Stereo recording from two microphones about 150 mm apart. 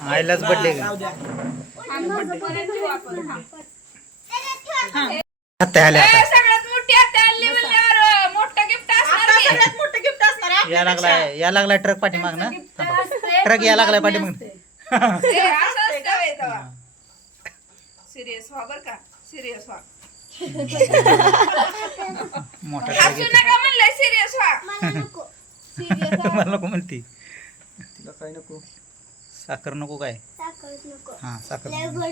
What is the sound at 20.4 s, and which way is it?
Speech, 50° right (ahead or behind).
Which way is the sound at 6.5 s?
90° left.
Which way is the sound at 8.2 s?
85° left.